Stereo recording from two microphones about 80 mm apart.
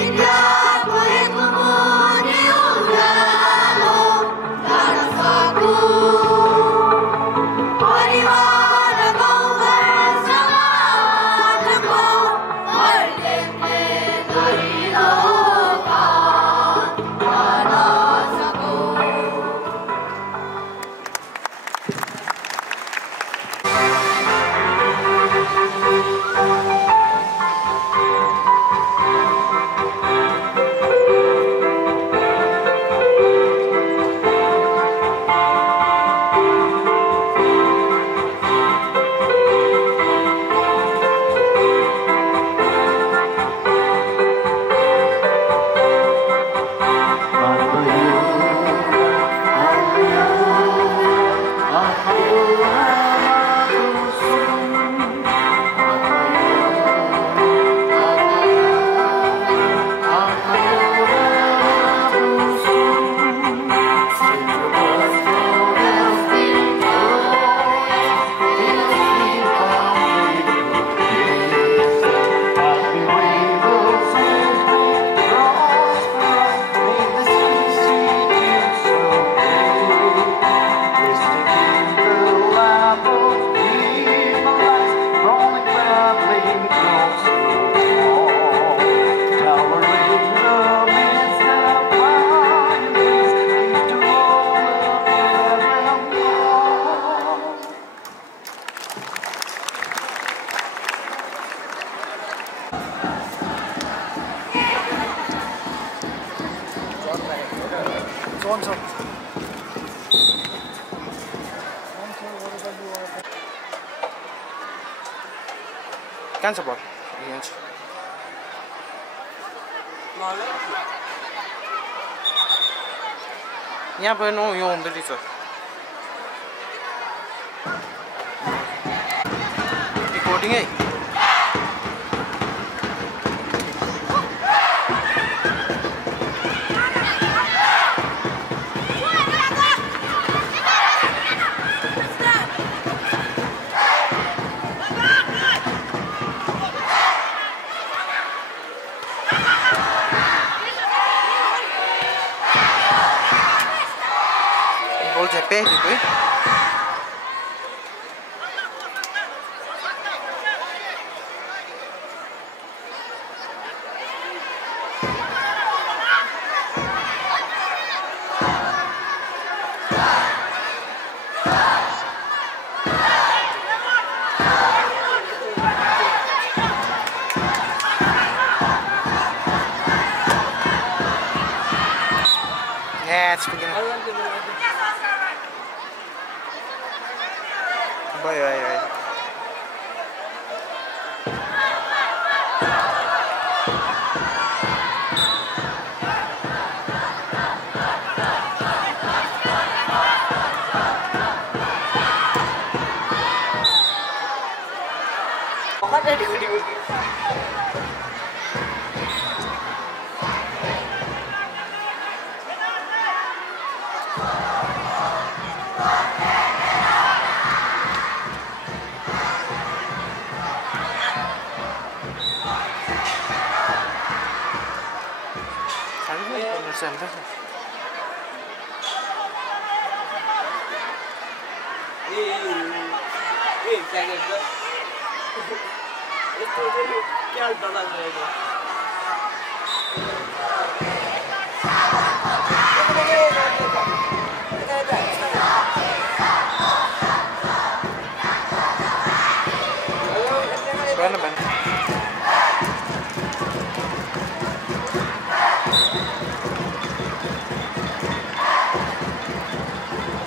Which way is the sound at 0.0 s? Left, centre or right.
Left.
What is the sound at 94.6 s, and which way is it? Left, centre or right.
Music, left.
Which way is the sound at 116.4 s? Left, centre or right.
Centre.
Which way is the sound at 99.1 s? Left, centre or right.
Centre.